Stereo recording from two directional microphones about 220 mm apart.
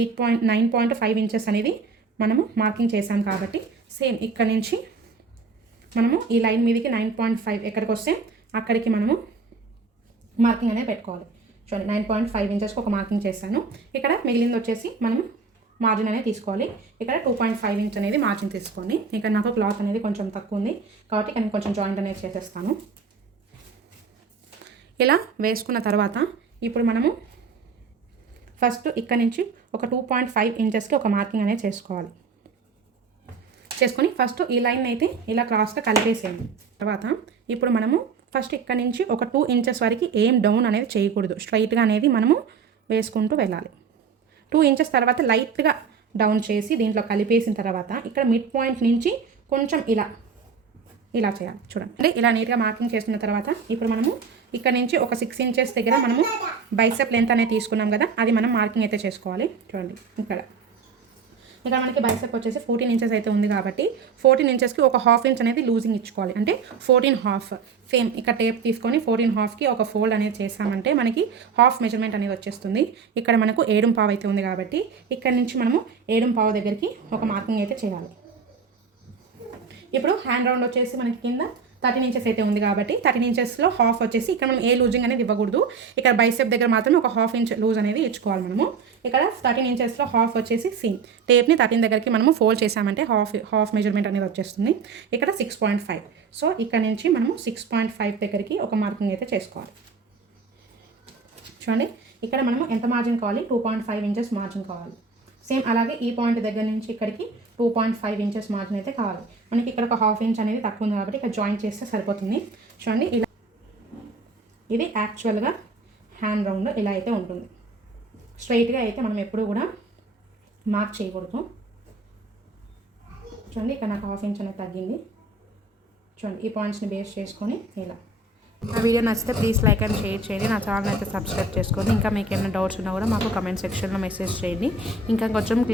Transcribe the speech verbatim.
Eight point nine point five inches అనేది మనము marking చేసాం కాబట్టి సేమ్ ఇక్కడ నుంచి మనము ఈ లైన్ మీదకి నైన్ పాయింట్ ఫైవ్ ఎక్కడికి వస్తే అక్కడికి మనము మార్కింగ్ అనేది పెట్టుకోవాలి. చూడండి నైన్ పాయింట్ ఫైవ్ ఇంచెస్కి ఒక మార్కింగ్ చేశాను. ఇక్కడ మిగిలింది వచ్చేసి మనము మార్జిన్ అనేది తీసుకోవాలి. ఇక్కడ టూ పాయింట్ ఫైవ్ ఇంచ్ అనేది మార్జిన్ తీసుకోండి. ఇక్కడ నాకు క్లాత్ అనేది కొంచెం తక్కువ ఉంది కాబట్టి నేను కొంచెం జాయింట్ అనేది చేసేస్తాను. ఇలా వేసుకున్న తర్వాత ఇప్పుడు మనము ఫస్ట్ ఇక్కడ నుంచి ఒక టూ పాయింట్ ఫైవ్ ఇంచెస్కి ఒక మార్కింగ్ అనేది చేసుకోవాలి. చేసుకొని ఫస్ట్ ఈ లైన్ అయితే ఇలా క్రాస్గా కలిపేసేయండి. తర్వాత ఇప్పుడు మనము ఫస్ట్ ఇక్కడ నుంచి ఒక టూ ఇంచెస్ వరకు ఏం డౌన్ అనేది చేయకూడదు, స్ట్రైట్గా అనేది మనము వేసుకుంటూ వెళ్ళాలి. టూ ఇంచెస్ తర్వాత లైట్గా డౌన్ చేసి దీంట్లో కలిపేసిన తర్వాత ఇక్కడ మిడ్ పాయింట్ నుంచి కొంచెం ఇలా ఇలా చేయాలి. చూడండి అంటే ఇలా నీట్గా మార్కింగ్ చేసుకున్న తర్వాత ఇప్పుడు మనము ఇక్కడ నుంచి ఒక సిక్స్ ఇంచెస్ దగ్గర మనము బైసెప్ లెంత్ అనేది తీసుకున్నాం కదా, అది మనం మార్కింగ్ అయితే చేసుకోవాలి. చూడండి ఇక్కడ ఇక్కడ మనకి బైసెప్ వచ్చేసి ఫోర్టీన్ ఇంచెస్ అయితే ఉంది కాబట్టి ఫోర్టీన్ ఇంచెస్కి ఒక హాఫ్ ఇంచ్ అనేది లూజింగ్ ఇచ్చుకోవాలి. అంటే ఫోర్టీన్ హాఫ్ సేమ్ ఇక్కడ టేప్ తీసుకొని ఫోర్టీన్ హాఫ్కి ఒక ఫోల్డ్ అనేది చేసామంటే మనకి హాఫ్ మెజర్మెంట్ అనేది వచ్చేస్తుంది. ఇక్కడ మనకు ఏడుం పావు అయితే ఉంది కాబట్టి ఇక్కడ నుంచి మనము ఏడుం పావు దగ్గరికి ఒక మార్కింగ్ అయితే చేయాలి. ఇప్పుడు హ్యాండ్ రౌండ్ వచ్చేసి మనకి కింద థర్టీన్ ఇంచెస్ అయితే ఉంది కాబట్టి థర్టీన్ ఇంచెస్లో హాఫ్ వచ్చేసి ఇక్కడ మనం ఏ లూజింగ్ అనేది ఇవ్వకూడదు. ఇక్కడ బైసెప్ దగ్గర మాత్రమే ఒక హాఫ్ ఇంచ్ లూజ్ అనేది ఇచ్చుకోవాలి మనము. ఇక్కడ థర్టీన్ ఇంచెస్లో హాఫ్ వచ్చేసి సేమ్ టేప్ని థర్టీన్ దగ్గరికి మనము ఫోల్డ్ చేసామంటే హాఫ్ హాఫ్ మెజర్మెంట్ అనేది వచ్చేస్తుంది. ఇక్కడ సిక్స్ పాయింట్ ఫైవ్ సో ఇక్కడ నుంచి మనము సిక్స్ పాయింట్ ఫైవ్ దగ్గరికి ఒక మార్కింగ్ అయితే చేసుకోవాలి. చూడండి ఇక్కడ మనము ఎంత మార్జిన్ కావాలి, two point five inches margin కావాలి. సేమ్ అలాగే ఈ పాయింట్ దగ్గర నుంచి ఇక్కడికి two point five inches margin అయితే కావాలి. మనకి ఇక్కడ ఒక హాఫ్ ఇంచ్ అనేది తక్కువ ఉంది కాబట్టి ఇక్కడ జాయింట్ చేస్తే సరిపోతుంది. చూడండి ఇలా ఇది యాక్చువల్గా హ్యాండ్ రౌండ్ ఇలా అయితే ఉంటుంది. స్ట్రైట్గా అయితే మనం ఎప్పుడు కూడా మార్క్ చేయకూడదు. చూడండి ఇక్కడ నాకు హాఫ్ ఇంచ్ అనేది తగ్గింది. చూడండి ఈ పాయింట్స్ని బేస్ చేసుకొని ఇలా. నా వీడియో నచ్చితే ప్లీజ్ లైక్ అండ్ షేర్ చేయండి. నా ఛానల్ అయితే సబ్స్క్రైబ్ చేసుకోండి. ఇంకా మీకు ఏమైనా డౌట్స్ ఉన్నా కూడా మాకు కమెంట్ సెక్షన్లో మెసేజ్ చేయండి. ఇంకా కొంచెం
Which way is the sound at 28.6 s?
40° right (ahead or behind).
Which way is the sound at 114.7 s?
35° right (ahead or behind).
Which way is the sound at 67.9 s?
55° right (ahead or behind).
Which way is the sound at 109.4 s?
30° right (ahead or behind).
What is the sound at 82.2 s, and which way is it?
Speech, 50° right (ahead or behind).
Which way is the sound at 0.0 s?
50° right (ahead or behind).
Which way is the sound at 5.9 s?
45° right (ahead or behind).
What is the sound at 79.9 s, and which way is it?
Speech, 50° right (ahead or behind).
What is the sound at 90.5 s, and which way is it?
Speech, 55° right (ahead or behind).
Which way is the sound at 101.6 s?
55° right (ahead or behind).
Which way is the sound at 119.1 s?
30° right (ahead or behind).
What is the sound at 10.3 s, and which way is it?
A woman's voice, 35° right (ahead or behind).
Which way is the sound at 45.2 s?
50° right (ahead or behind).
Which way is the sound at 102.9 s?
30° right (ahead or behind).